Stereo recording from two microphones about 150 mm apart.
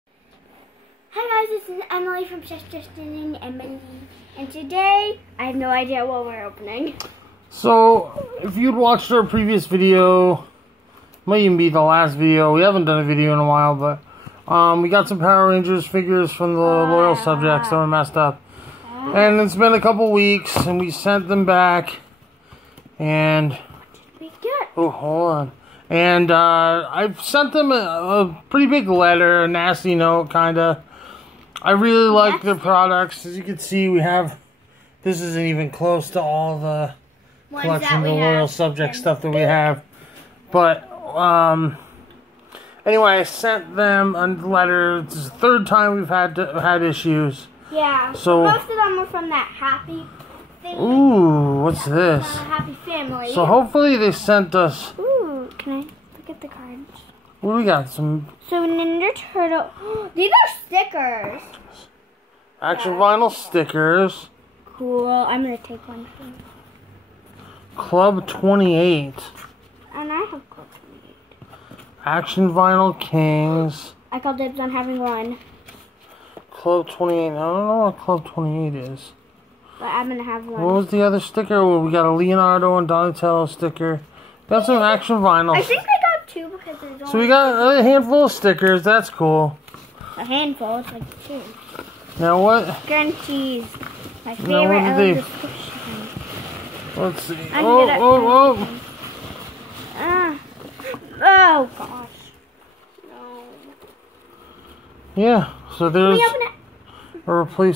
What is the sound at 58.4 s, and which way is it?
A woman's voice, 35° right (ahead or behind).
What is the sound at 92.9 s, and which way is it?
Speech, 45° right (ahead or behind).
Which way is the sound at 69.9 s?
25° right (ahead or behind).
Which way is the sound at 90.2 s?
45° right (ahead or behind).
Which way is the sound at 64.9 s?
40° right (ahead or behind).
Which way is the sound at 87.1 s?
10° right (ahead or behind).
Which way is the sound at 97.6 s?
5° right (ahead or behind).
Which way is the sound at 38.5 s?
5° right (ahead or behind).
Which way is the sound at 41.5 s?
15° right (ahead or behind).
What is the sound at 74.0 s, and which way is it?
Speech, 25° right (ahead or behind).